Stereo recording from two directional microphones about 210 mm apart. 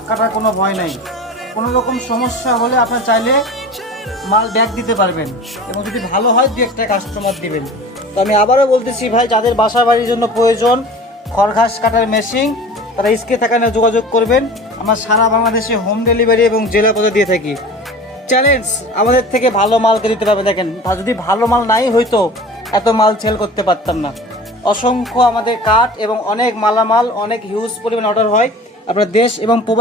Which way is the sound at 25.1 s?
20° left (ahead or behind).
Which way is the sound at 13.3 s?
40° left (ahead or behind).